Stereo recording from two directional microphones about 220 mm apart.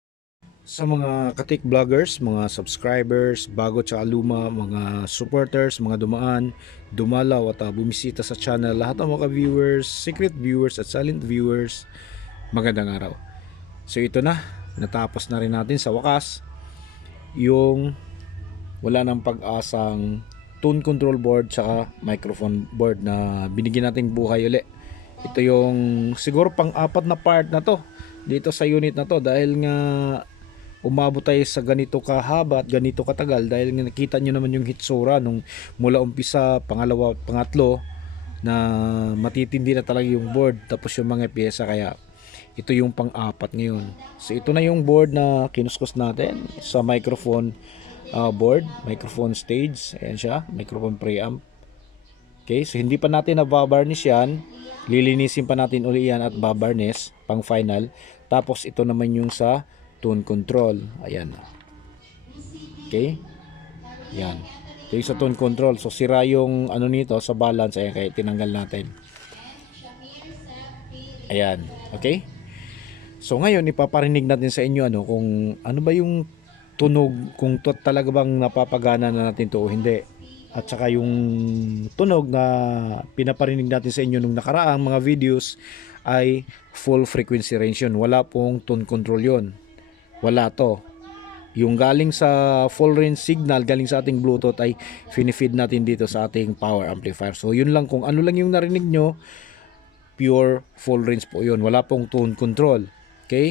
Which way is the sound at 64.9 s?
30° left (ahead or behind).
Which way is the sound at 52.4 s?
30° left (ahead or behind).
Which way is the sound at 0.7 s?
40° left (ahead or behind).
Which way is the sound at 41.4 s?
45° left (ahead or behind).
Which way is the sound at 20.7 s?
40° left (ahead or behind).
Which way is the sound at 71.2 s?
35° left (ahead or behind).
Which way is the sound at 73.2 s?
40° left (ahead or behind).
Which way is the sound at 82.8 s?
35° left (ahead or behind).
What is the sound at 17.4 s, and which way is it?
Speech, 45° left (ahead or behind).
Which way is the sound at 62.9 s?
30° left (ahead or behind).